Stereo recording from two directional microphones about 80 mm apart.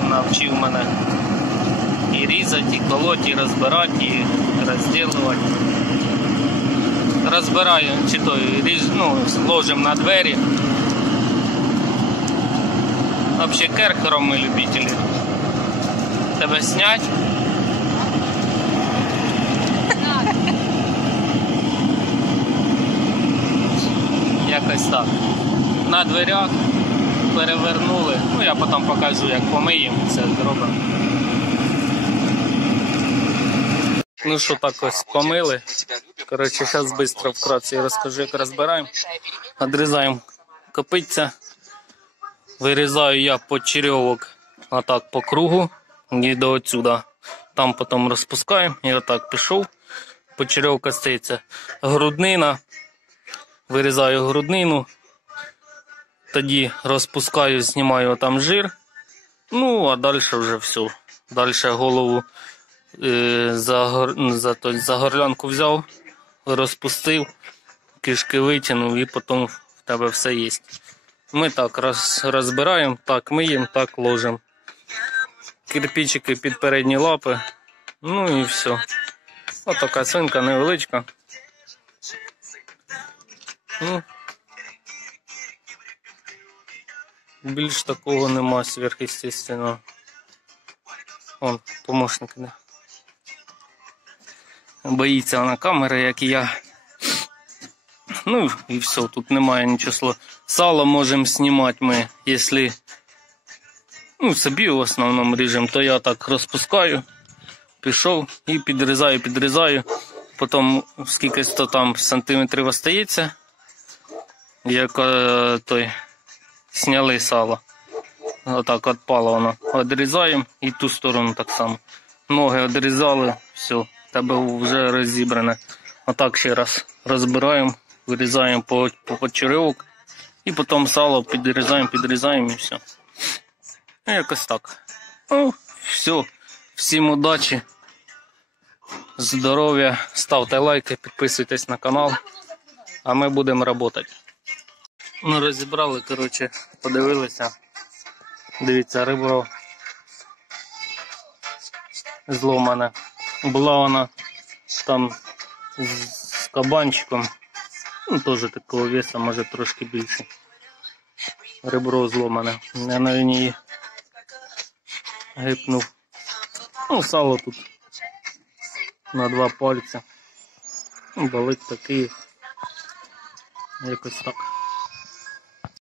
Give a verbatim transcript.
Навчив мене і різати, і колоти, і розбирати, і розділувати. Розбираю, чи то ну, ложим на двері. Вообще керхером ми любителі. Тебе снять? Якось так. На дверях перевернули. Ну я потім покажу, як помиємо, це зробимо. Ну що, так ось помили. Коротше, зараз швидко вкратце розкажу, як розбираємо. Відрізаємо копитця. Вирізаю я почерьовок отак по кругу і до отсюда. Там потім розпускаємо і отак пішов. Почерьовка стається груднина. Вирізаю груднину. Тоді розпускаю, знімаю там жир. Ну, а далі вже все. Далі голову е, за, за, то, за горлянку взяв, розпустив, кишки витягнув і потім в тебе все є. Ми так роз, розбираємо, так миємо, так ложимо. Кирпичики під передні лапи. Ну і все. Ось така свинка невеличка. Ну, більш такого нема сверхъестественного. Вон, помощник іде. Боїться вона камери, як і я. Ну і все, тут немає нічого. Сало можемо знімати ми, якщо ну, собі в основному ріжемо, то я так розпускаю, пішов і підрізаю, підрізаю. Потім скільки то там сантиметрів остається, як е, той сняли сало. Отак відпало воно. Відрізаємо і ту сторону так само. Ноги відрізали, все, в тебе вже розібране. Отак ще раз розбираємо, вирізаємо по, по почерьовок. І потім сало підрізаємо, підрізаємо і все. І якось так. Ну, все. Всім удачі, здоров'я, ставте лайки, підписуйтесь на канал. А ми будемо працювати. Ну, розібрали, коротше, подивилися. Дивіться, ребро зломане. Була вона там з кабанчиком. Ну, теж такого весу, може трошки більше. Ребро зломане. Я на лінії гипнув. Ну, сало тут на два пальця. Болить такий. Якось так.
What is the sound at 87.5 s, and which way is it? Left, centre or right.
Speech, centre.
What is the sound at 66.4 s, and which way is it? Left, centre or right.
Speech, centre.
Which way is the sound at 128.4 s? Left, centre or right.
Right.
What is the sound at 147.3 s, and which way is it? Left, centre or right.
Chicken, right.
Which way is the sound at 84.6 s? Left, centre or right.
Centre.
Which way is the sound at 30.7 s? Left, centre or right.
Right.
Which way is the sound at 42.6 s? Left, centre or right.
Centre.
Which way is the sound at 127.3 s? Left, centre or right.
Right.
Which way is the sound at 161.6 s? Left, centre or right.
Right.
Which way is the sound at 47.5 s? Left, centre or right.
Right.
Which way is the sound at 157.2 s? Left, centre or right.
Right.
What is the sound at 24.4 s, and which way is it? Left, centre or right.
Vehicle, centre.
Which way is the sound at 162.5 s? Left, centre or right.
Right.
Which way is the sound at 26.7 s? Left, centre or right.
Right.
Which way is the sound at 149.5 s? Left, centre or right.
Right.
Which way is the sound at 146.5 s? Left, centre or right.
Right.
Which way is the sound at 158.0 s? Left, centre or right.
Right.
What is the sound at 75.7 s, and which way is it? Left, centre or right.
Speech, centre.